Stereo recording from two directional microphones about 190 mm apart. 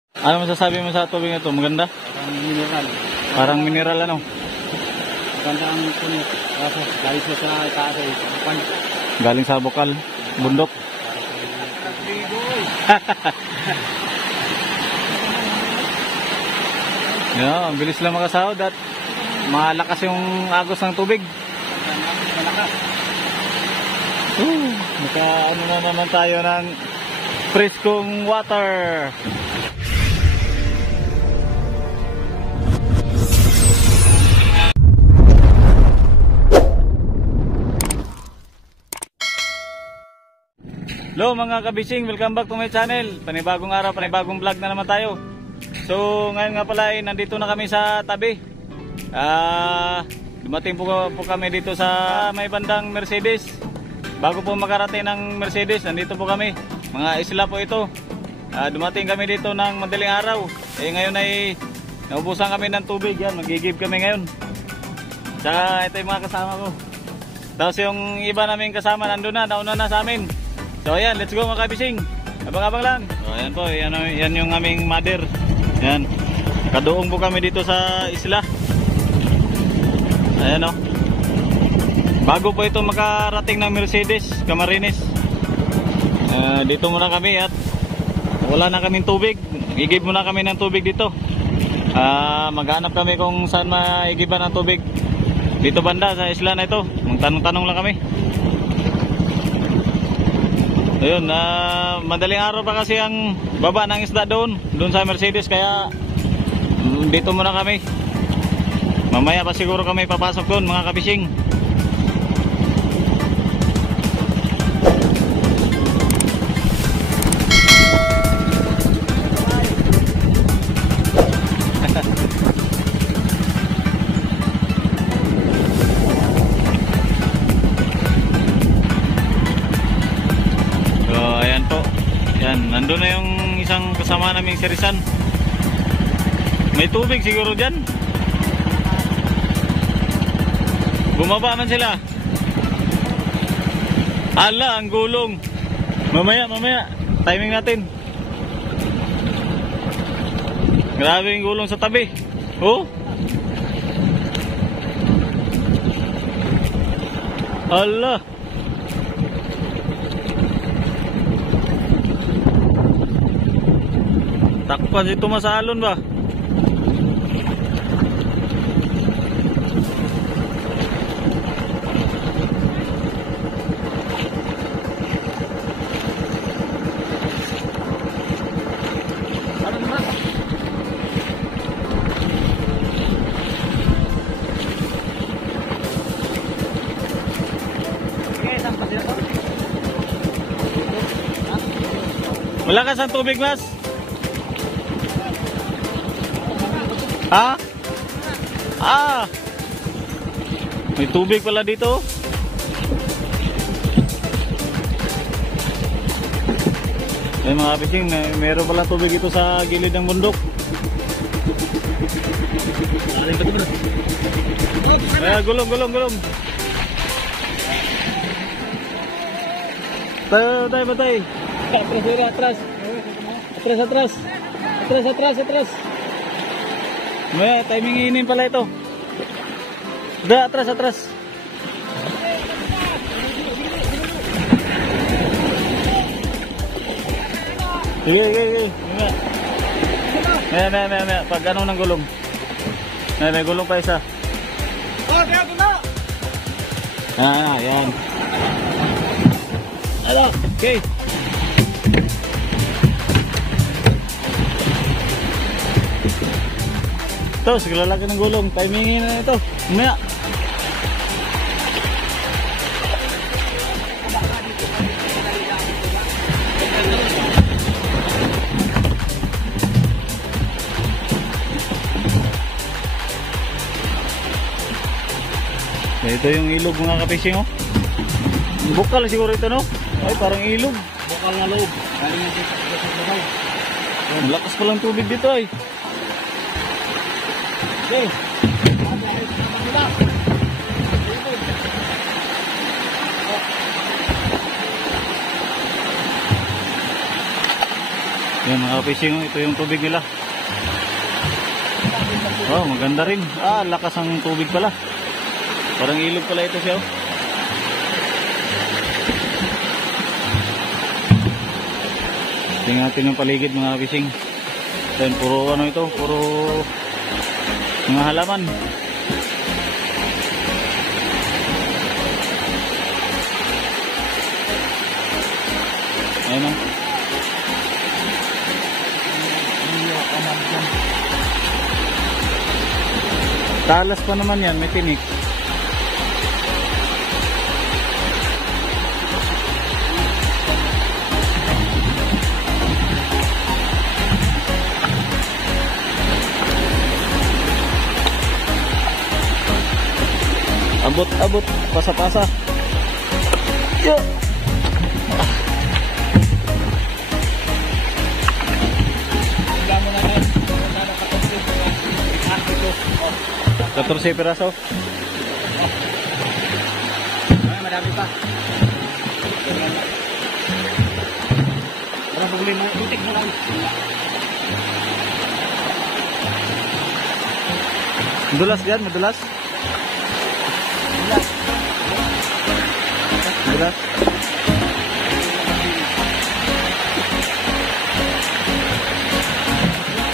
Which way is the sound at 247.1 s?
25° left (ahead or behind).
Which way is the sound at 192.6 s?
Centre (ahead or behind).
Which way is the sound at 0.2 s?
Centre (ahead or behind).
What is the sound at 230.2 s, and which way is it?
Speech, 10° left (ahead or behind).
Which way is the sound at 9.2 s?
10° left (ahead or behind).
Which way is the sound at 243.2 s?
10° left (ahead or behind).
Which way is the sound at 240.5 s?
Centre (ahead or behind).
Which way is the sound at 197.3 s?
5° left (ahead or behind).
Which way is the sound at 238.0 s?
20° left (ahead or behind).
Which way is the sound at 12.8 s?
Centre (ahead or behind).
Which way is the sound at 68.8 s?
Centre (ahead or behind).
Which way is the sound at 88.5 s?
10° left (ahead or behind).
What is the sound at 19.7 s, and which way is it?
A man's voice, centre (ahead or behind).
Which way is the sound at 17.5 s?
5° right (ahead or behind).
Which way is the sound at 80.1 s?
Centre (ahead or behind).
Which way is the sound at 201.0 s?
Centre (ahead or behind).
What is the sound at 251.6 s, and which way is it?
Music, 55° left (ahead or behind).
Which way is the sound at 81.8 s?
Centre (ahead or behind).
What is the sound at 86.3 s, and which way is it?
Speech, 25° right (ahead or behind).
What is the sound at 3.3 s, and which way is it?
Speech, 10° left (ahead or behind).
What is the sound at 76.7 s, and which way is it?
Speech, centre (ahead or behind).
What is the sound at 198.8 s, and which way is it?
Speech, centre (ahead or behind).